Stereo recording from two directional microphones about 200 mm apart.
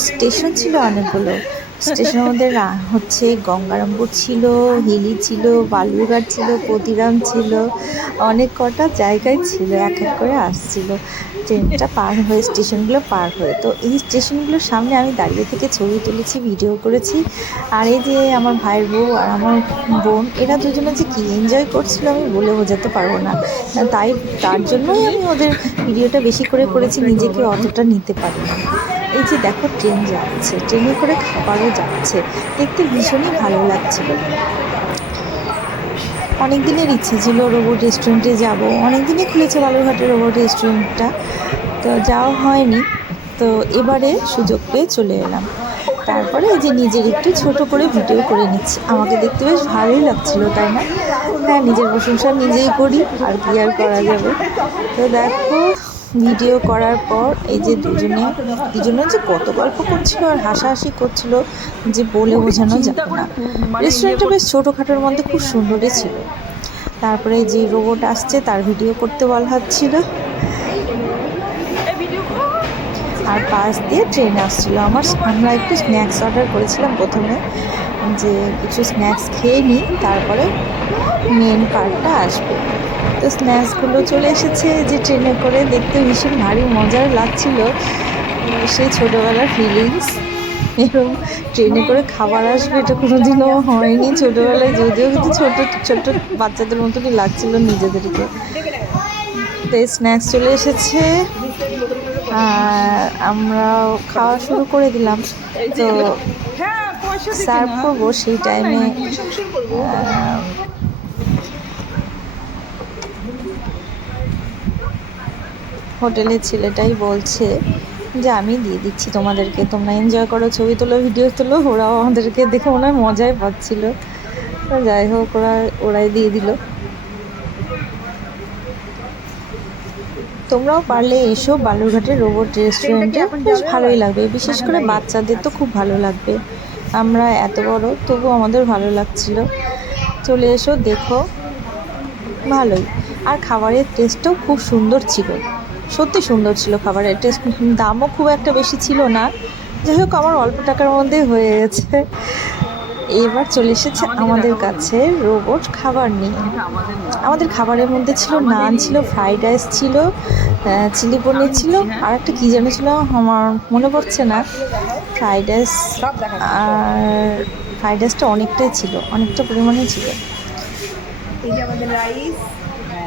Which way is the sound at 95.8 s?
15° right (ahead or behind).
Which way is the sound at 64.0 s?
15° right (ahead or behind).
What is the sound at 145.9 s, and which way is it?
A woman's voice, 15° right (ahead or behind).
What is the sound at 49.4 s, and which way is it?
Speech, 15° right (ahead or behind).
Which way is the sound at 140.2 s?
20° right (ahead or behind).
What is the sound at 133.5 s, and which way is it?
A woman's voice, 15° right (ahead or behind).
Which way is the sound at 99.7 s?
15° right (ahead or behind).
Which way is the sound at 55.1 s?
10° right (ahead or behind).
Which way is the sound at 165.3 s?
15° right (ahead or behind).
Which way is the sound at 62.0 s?
15° right (ahead or behind).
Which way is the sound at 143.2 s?
15° right (ahead or behind).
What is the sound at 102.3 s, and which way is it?
A woman's voice, 15° right (ahead or behind).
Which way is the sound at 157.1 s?
20° right (ahead or behind).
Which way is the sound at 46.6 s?
15° right (ahead or behind).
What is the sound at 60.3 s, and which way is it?
Speech, 15° right (ahead or behind).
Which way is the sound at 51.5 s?
15° right (ahead or behind).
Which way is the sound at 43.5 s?
15° right (ahead or behind).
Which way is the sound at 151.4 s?
15° right (ahead or behind).